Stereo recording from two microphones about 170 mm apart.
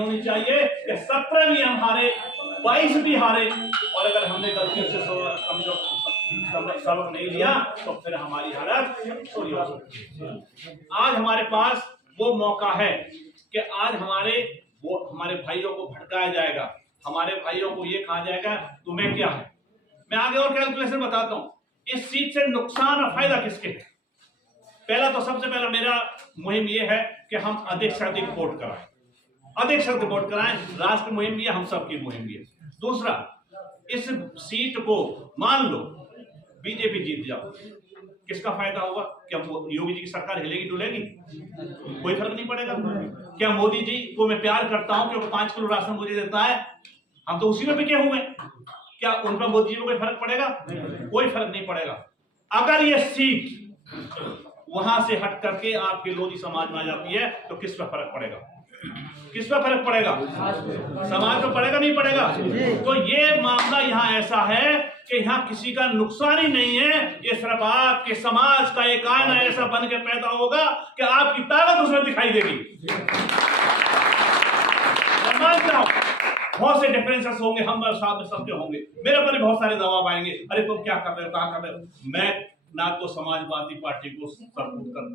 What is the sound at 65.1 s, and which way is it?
Speech, 5° left (ahead or behind).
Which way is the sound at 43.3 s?
5° left (ahead or behind).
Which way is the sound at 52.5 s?
5° left (ahead or behind).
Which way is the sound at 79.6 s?
5° left (ahead or behind).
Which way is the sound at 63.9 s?
5° left (ahead or behind).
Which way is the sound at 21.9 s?
10° left (ahead or behind).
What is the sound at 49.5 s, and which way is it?
A man's voice, 10° left (ahead or behind).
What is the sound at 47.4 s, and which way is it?
A man's voice, 10° left (ahead or behind).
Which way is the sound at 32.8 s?
10° left (ahead or behind).